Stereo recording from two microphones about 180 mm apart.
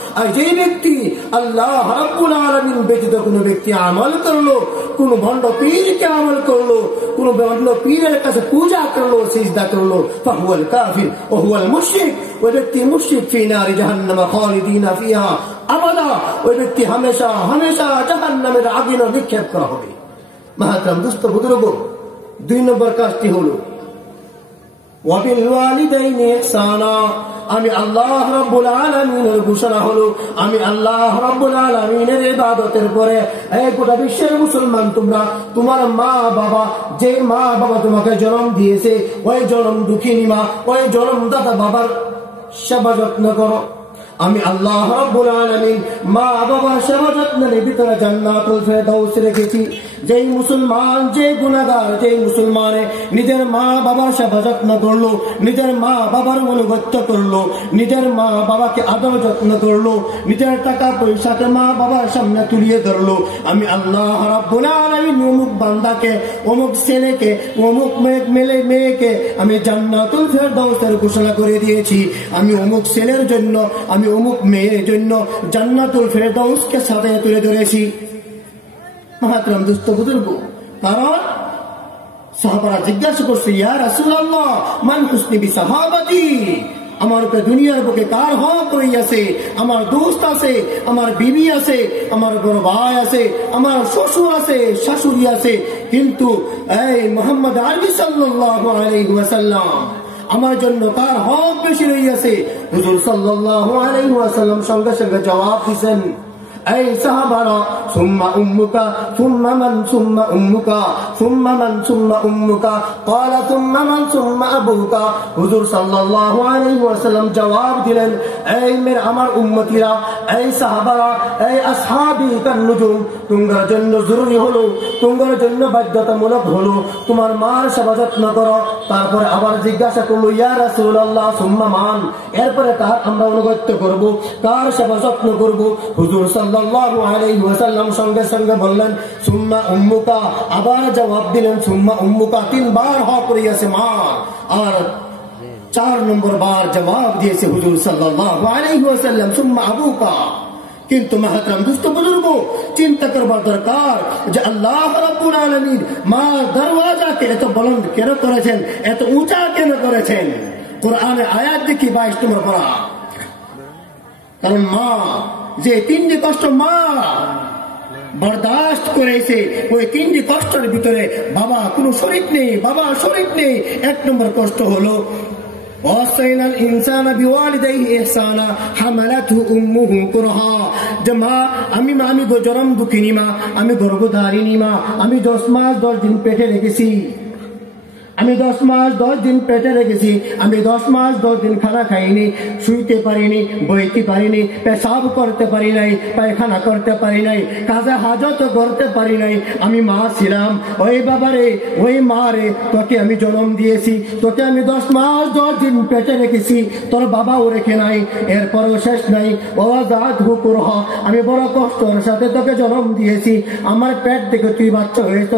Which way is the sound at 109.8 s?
10° left (ahead or behind).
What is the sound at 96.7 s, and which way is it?
A woman's voice, 40° left (ahead or behind).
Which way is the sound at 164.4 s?
50° left (ahead or behind).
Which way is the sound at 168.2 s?
50° left (ahead or behind).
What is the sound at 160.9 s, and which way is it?
A man's voice, 45° left (ahead or behind).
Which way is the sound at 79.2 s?
45° left (ahead or behind).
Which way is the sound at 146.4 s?
45° left (ahead or behind).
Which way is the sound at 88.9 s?
40° left (ahead or behind).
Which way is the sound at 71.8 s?
40° left (ahead or behind).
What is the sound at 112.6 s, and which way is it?
Music, 15° left (ahead or behind).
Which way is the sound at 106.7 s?
10° left (ahead or behind).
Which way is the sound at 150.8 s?
45° left (ahead or behind).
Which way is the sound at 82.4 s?
45° left (ahead or behind).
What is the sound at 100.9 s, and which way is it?
A woman's voice, 45° left (ahead or behind).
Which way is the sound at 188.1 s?
60° left (ahead or behind).